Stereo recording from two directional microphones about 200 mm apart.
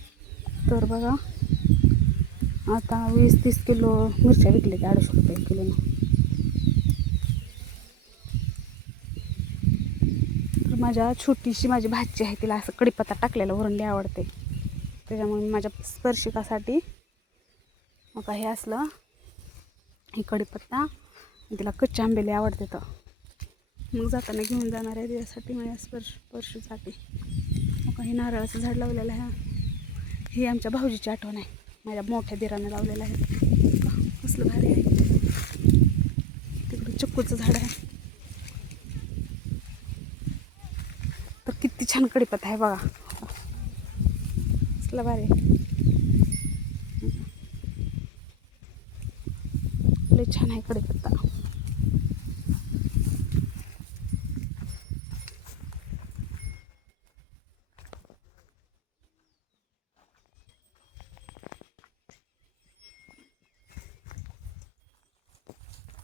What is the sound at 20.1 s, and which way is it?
Speech, 15° right (ahead or behind).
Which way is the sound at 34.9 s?
50° left (ahead or behind).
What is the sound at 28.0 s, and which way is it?
Speech, 10° left (ahead or behind).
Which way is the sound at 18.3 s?
30° right (ahead or behind).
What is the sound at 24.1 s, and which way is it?
Speech, 55° left (ahead or behind).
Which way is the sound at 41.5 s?
20° right (ahead or behind).